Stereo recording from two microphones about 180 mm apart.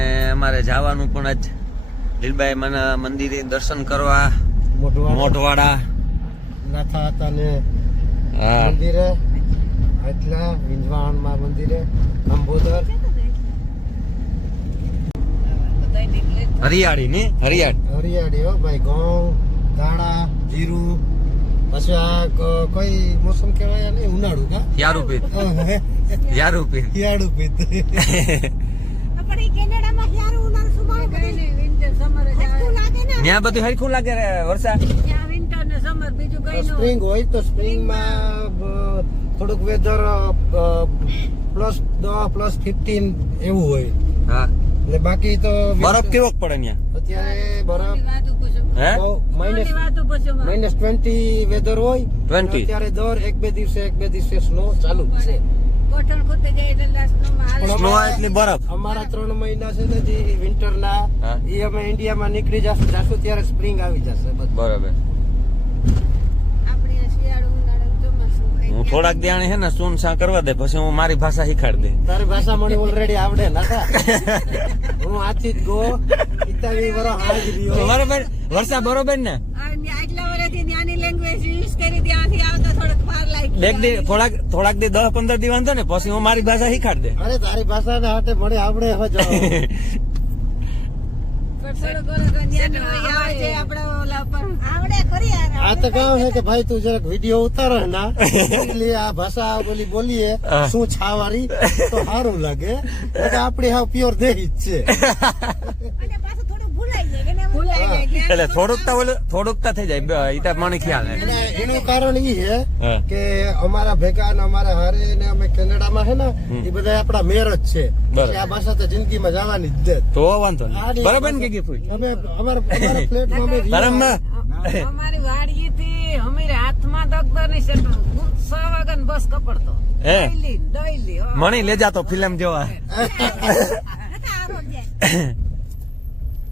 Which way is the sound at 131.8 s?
25° left (ahead or behind).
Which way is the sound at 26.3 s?
20° left (ahead or behind).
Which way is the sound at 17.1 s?
45° left (ahead or behind).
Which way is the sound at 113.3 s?
10° right (ahead or behind).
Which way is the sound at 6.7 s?
90° left.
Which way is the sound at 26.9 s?
45° left (ahead or behind).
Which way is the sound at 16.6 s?
20° left (ahead or behind).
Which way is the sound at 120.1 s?
40° left (ahead or behind).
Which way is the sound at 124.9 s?
40° left (ahead or behind).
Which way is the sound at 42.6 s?
70° left (ahead or behind).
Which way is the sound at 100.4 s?
25° left (ahead or behind).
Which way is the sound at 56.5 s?
30° left (ahead or behind).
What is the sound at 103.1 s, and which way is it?
Speech, 15° left (ahead or behind).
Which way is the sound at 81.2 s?
25° left (ahead or behind).